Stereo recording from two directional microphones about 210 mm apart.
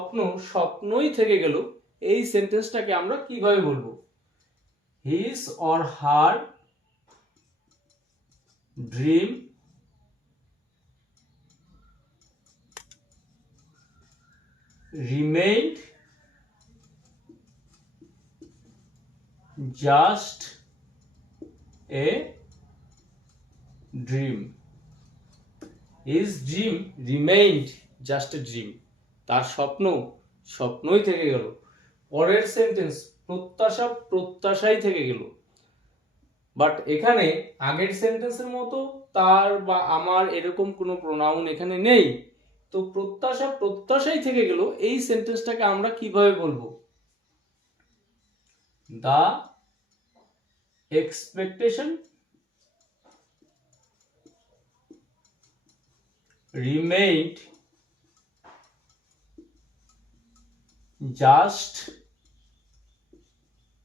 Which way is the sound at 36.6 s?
25° right (ahead or behind).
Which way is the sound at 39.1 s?
25° right (ahead or behind).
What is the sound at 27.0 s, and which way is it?
Speech, 20° right (ahead or behind).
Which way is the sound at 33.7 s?
25° right (ahead or behind).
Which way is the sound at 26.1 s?
10° right (ahead or behind).